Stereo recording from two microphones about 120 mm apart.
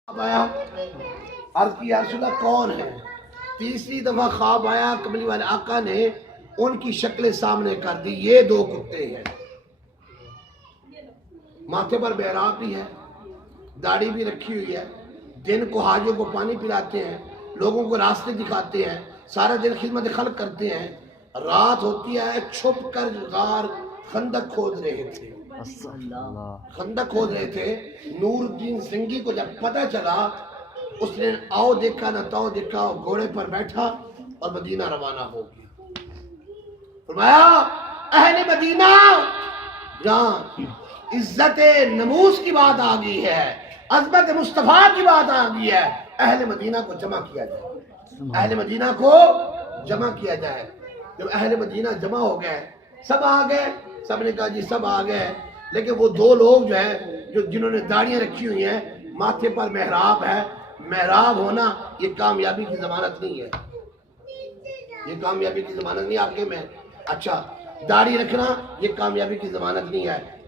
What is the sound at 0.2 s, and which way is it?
Speech, 20° left (ahead or behind).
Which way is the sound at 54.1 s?
10° right (ahead or behind).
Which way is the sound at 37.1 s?
20° right (ahead or behind).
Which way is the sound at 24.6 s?
25° right (ahead or behind).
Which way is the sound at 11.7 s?
20° right (ahead or behind).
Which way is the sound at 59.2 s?
15° right (ahead or behind).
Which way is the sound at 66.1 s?
25° right (ahead or behind).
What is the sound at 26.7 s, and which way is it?
A man's voice, 20° right (ahead or behind).